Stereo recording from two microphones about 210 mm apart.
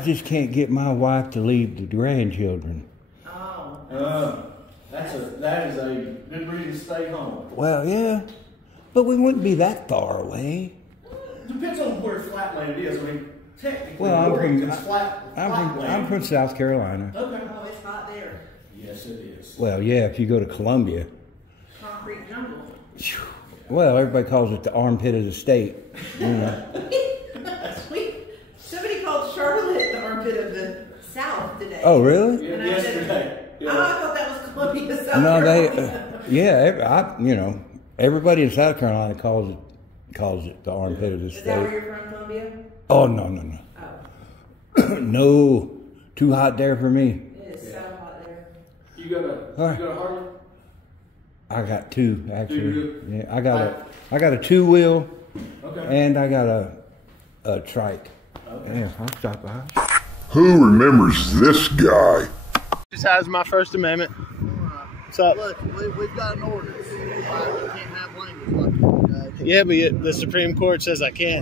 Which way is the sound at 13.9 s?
50° left (ahead or behind).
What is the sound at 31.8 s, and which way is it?
Speech, 40° left (ahead or behind).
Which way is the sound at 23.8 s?
45° left (ahead or behind).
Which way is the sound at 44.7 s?
50° left (ahead or behind).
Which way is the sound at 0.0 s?
40° left (ahead or behind).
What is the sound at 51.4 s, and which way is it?
Speech, 45° left (ahead or behind).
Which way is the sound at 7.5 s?
30° left (ahead or behind).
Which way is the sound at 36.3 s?
50° left (ahead or behind).